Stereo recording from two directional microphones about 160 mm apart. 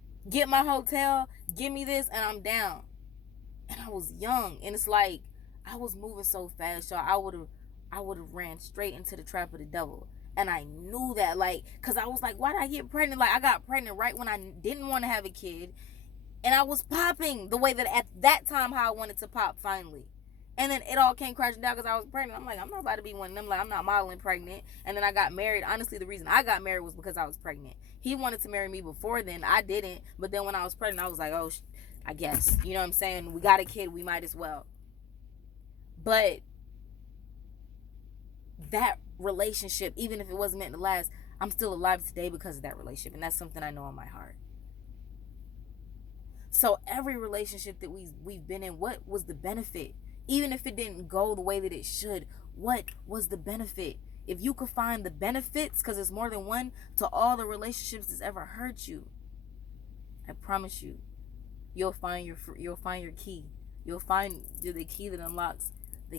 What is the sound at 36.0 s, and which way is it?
A woman's voice, 20° right (ahead or behind).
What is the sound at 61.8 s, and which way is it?
Speech, 25° right (ahead or behind).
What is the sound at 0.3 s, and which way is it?
A woman's voice, 20° right (ahead or behind).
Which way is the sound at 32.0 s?
25° right (ahead or behind).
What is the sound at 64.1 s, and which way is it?
Speech, 20° right (ahead or behind).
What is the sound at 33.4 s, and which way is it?
Speech, 15° right (ahead or behind).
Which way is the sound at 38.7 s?
25° right (ahead or behind).